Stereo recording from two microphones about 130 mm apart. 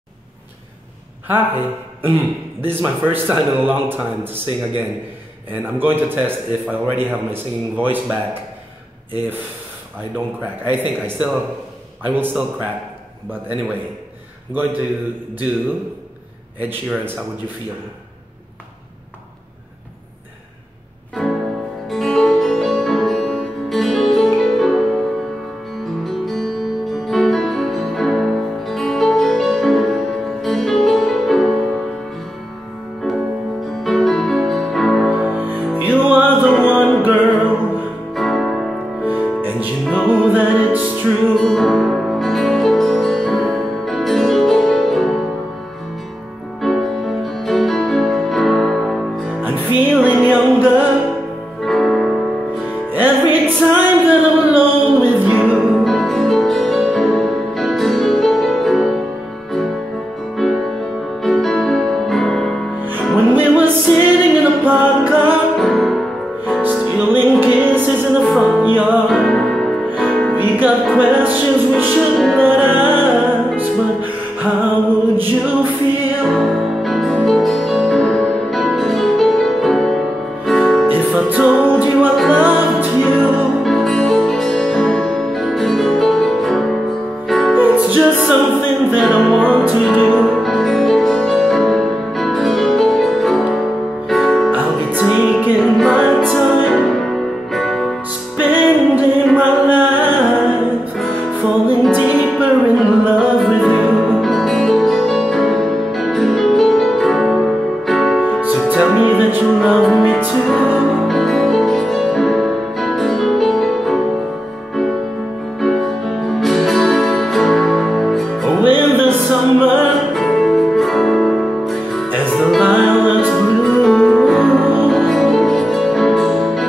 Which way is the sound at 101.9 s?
15° right (ahead or behind).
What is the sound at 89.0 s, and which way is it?
Music, 5° left (ahead or behind).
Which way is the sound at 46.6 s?
Centre (ahead or behind).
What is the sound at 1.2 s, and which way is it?
A man's voice, 15° right (ahead or behind).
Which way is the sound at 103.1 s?
5° left (ahead or behind).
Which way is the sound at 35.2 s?
15° right (ahead or behind).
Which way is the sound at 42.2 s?
Centre (ahead or behind).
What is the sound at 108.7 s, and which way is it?
Music, 10° right (ahead or behind).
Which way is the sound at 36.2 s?
10° left (ahead or behind).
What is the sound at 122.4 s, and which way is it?
Music, 5° left (ahead or behind).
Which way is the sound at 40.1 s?
15° right (ahead or behind).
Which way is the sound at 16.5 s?
15° right (ahead or behind).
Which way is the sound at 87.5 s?
15° right (ahead or behind).